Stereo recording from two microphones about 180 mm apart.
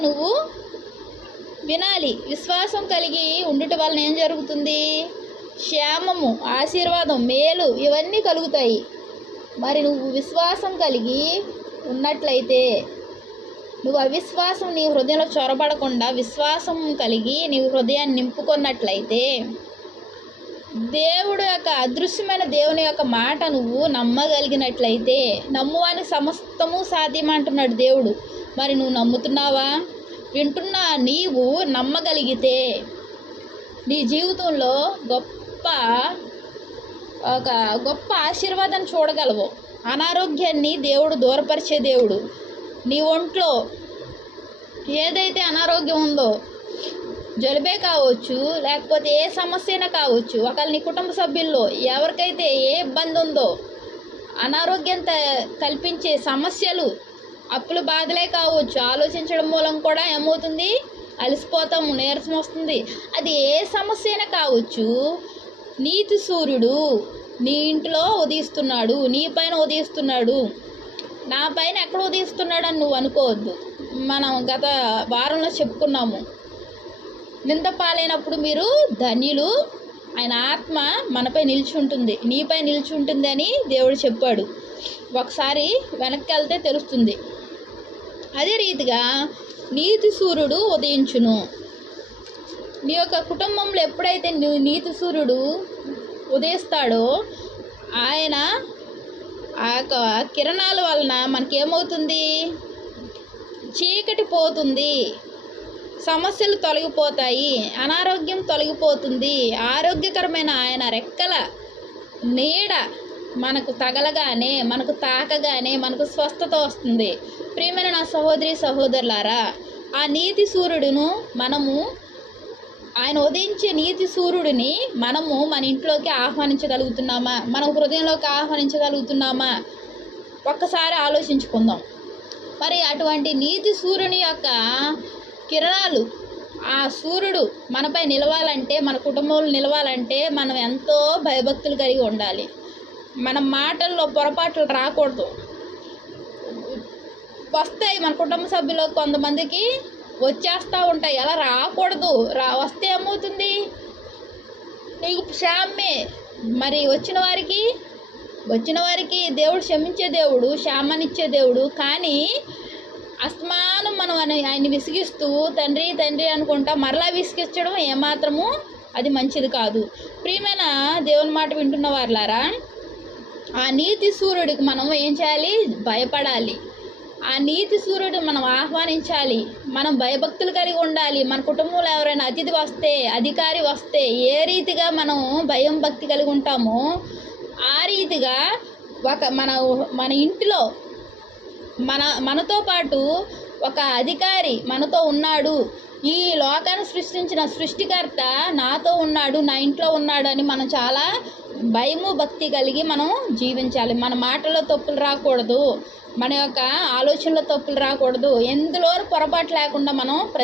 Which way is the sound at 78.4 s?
Centre (ahead or behind).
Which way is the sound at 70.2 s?
Centre (ahead or behind).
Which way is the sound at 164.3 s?
5° right (ahead or behind).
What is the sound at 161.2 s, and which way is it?
A woman's voice, 5° right (ahead or behind).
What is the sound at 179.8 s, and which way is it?
A woman's voice, 5° right (ahead or behind).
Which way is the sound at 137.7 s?
5° right (ahead or behind).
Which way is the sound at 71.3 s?
40° right (ahead or behind).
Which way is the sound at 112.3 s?
40° right (ahead or behind).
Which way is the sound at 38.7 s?
10° right (ahead or behind).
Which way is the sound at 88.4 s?
5° right (ahead or behind).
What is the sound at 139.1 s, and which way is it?
A woman's voice, 5° right (ahead or behind).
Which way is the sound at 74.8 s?
5° right (ahead or behind).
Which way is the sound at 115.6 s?
5° right (ahead or behind).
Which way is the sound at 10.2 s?
20° right (ahead or behind).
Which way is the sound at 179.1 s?
35° right (ahead or behind).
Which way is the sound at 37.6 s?
50° right (ahead or behind).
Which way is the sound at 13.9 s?
15° right (ahead or behind).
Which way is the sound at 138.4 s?
35° right (ahead or behind).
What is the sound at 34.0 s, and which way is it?
A woman's voice, 15° right (ahead or behind).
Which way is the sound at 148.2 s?
5° right (ahead or behind).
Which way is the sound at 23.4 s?
5° right (ahead or behind).